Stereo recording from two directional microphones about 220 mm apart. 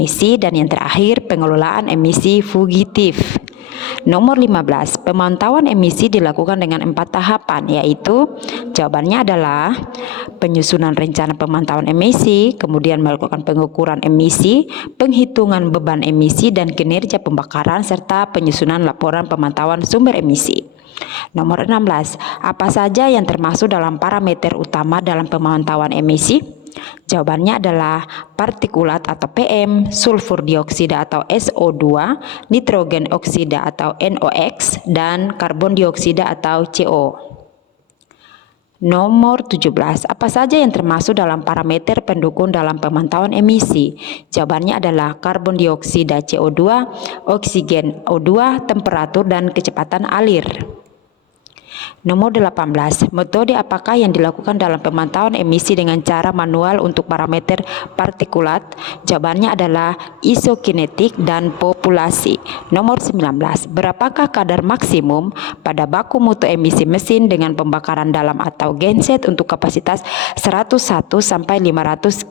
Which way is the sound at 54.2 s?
50° left (ahead or behind).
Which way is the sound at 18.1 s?
55° left (ahead or behind).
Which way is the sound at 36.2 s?
50° left (ahead or behind).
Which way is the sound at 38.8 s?
50° left (ahead or behind).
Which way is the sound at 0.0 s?
55° left (ahead or behind).